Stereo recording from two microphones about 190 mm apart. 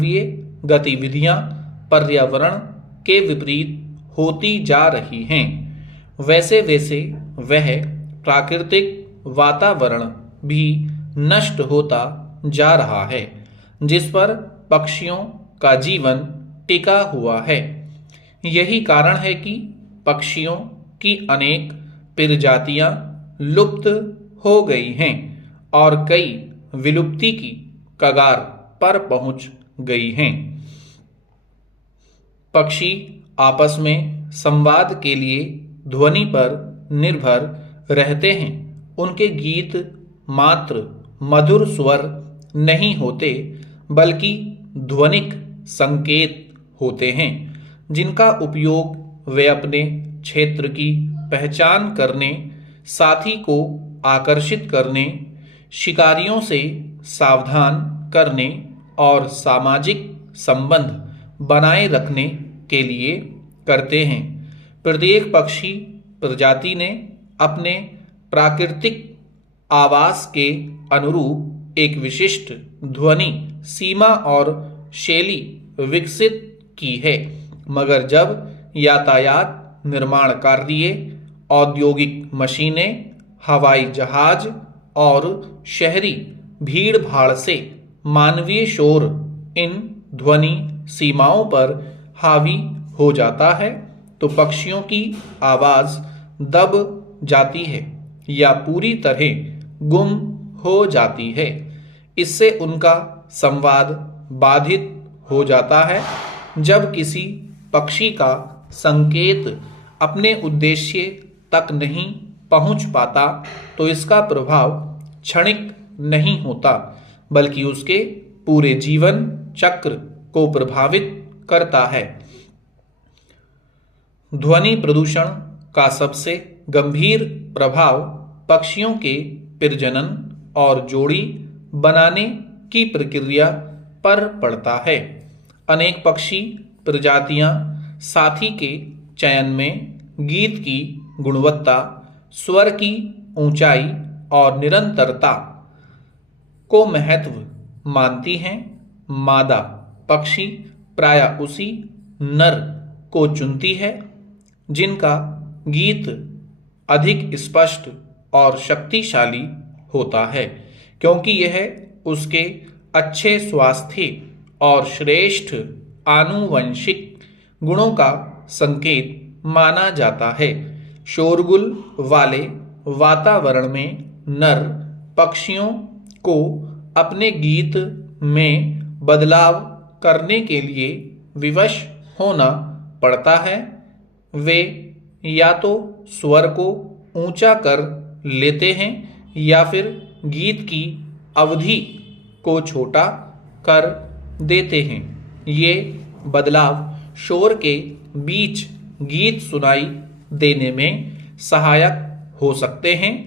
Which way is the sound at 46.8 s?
35° left (ahead or behind).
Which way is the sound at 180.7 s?
35° left (ahead or behind).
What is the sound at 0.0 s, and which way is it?
A man's voice, 30° left (ahead or behind).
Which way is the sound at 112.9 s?
35° left (ahead or behind).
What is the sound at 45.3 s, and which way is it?
Music, 35° left (ahead or behind).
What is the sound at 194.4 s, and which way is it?
Speech, 35° left (ahead or behind).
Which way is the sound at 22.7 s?
35° left (ahead or behind).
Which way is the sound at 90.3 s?
35° left (ahead or behind).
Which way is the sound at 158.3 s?
30° left (ahead or behind).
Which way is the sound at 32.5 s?
35° left (ahead or behind).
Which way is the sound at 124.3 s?
35° left (ahead or behind).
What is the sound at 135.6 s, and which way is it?
A man's voice, 30° left (ahead or behind).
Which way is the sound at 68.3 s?
35° left (ahead or behind).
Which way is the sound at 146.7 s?
30° left (ahead or behind).